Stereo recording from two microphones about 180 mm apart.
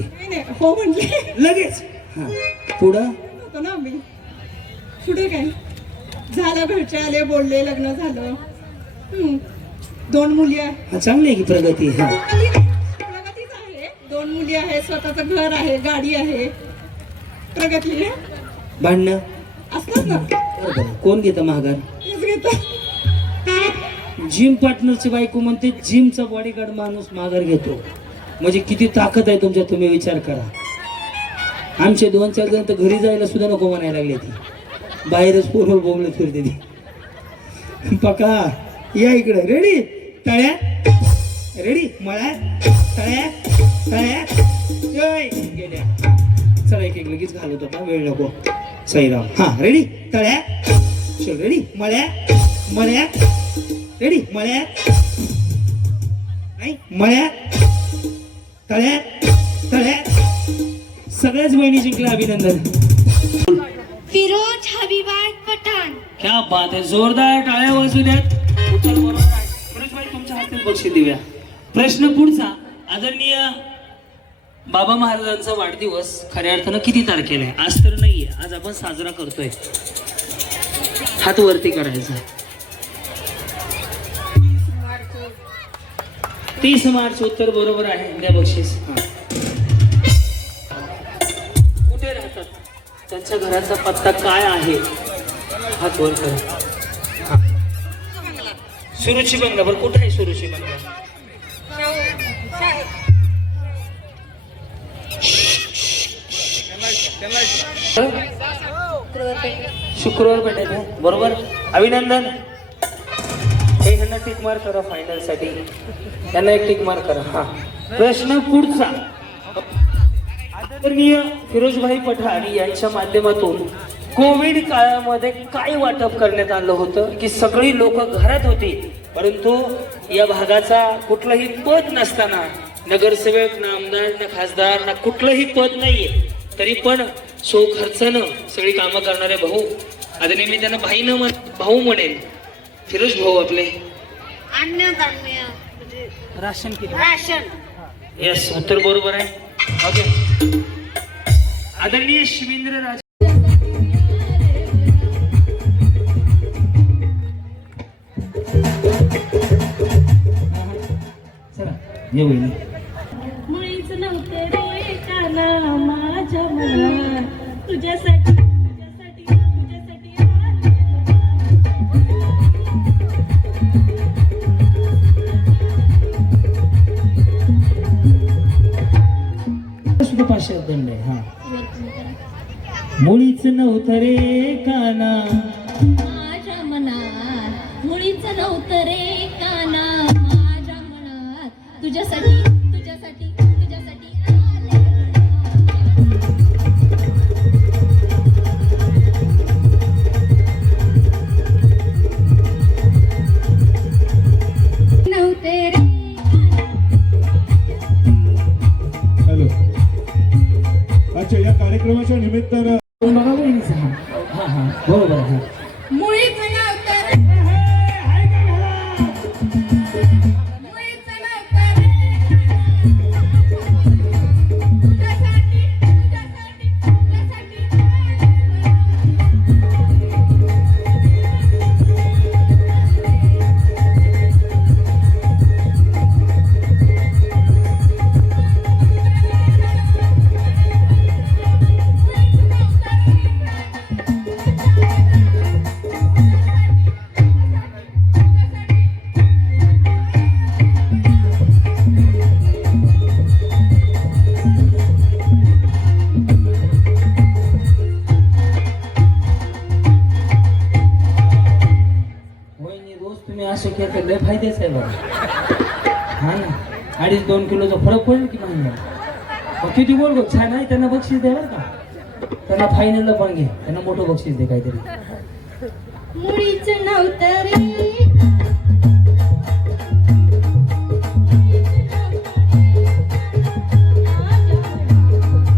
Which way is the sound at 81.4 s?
15° right (ahead or behind).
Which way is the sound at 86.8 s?
35° left (ahead or behind).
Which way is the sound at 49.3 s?
45° right (ahead or behind).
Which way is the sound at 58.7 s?
50° right (ahead or behind).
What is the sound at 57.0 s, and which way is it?
Speech, 45° right (ahead or behind).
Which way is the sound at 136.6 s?
35° right (ahead or behind).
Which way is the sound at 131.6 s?
70° right (ahead or behind).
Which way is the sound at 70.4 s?
35° right (ahead or behind).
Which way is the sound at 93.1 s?
Centre (ahead or behind).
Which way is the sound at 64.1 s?
50° right (ahead or behind).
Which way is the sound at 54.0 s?
45° right (ahead or behind).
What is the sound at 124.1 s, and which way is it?
Speech, centre (ahead or behind).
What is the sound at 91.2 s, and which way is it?
Music, centre (ahead or behind).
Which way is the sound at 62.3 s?
45° right (ahead or behind).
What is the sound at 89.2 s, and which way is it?
Music, 50° left (ahead or behind).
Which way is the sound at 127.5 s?
45° right (ahead or behind).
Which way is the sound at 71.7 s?
50° right (ahead or behind).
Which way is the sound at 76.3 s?
50° right (ahead or behind).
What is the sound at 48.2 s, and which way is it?
Tabla, 25° right (ahead or behind).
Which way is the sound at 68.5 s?
20° right (ahead or behind).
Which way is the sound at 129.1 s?
35° right (ahead or behind).